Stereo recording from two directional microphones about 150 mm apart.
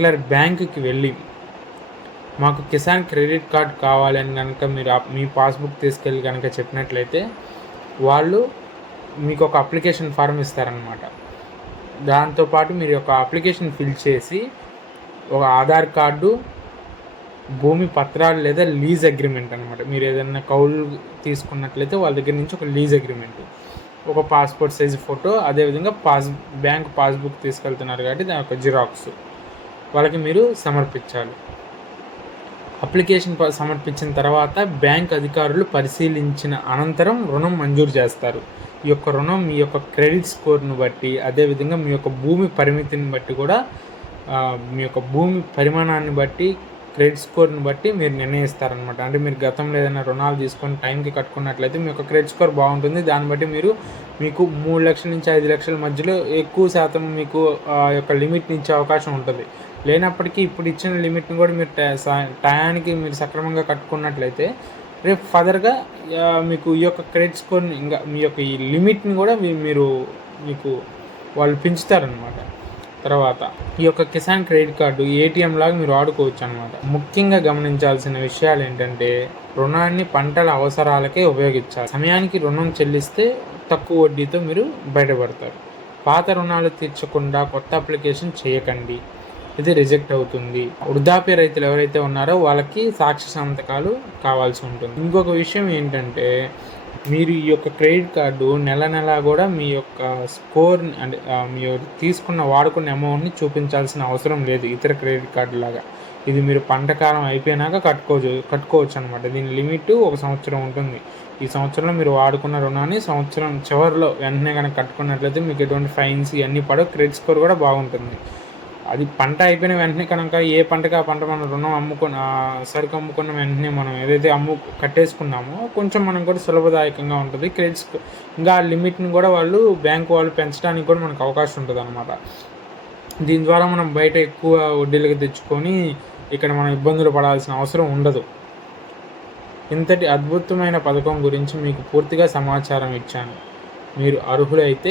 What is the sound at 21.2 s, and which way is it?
Speech, 30° right (ahead or behind).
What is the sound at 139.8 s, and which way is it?
Speech, 35° right (ahead or behind).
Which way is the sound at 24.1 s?
30° right (ahead or behind).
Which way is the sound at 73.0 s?
35° right (ahead or behind).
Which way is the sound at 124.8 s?
30° right (ahead or behind).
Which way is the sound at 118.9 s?
30° right (ahead or behind).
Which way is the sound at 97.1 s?
45° right (ahead or behind).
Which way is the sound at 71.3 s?
30° right (ahead or behind).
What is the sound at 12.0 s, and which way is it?
A man's voice, 30° right (ahead or behind).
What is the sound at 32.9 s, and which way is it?
Speech, 35° right (ahead or behind).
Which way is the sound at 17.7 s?
30° right (ahead or behind).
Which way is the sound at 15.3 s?
25° right (ahead or behind).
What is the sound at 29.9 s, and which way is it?
Speech, 35° right (ahead or behind).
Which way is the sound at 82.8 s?
30° right (ahead or behind).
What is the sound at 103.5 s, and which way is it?
Speech, 30° right (ahead or behind).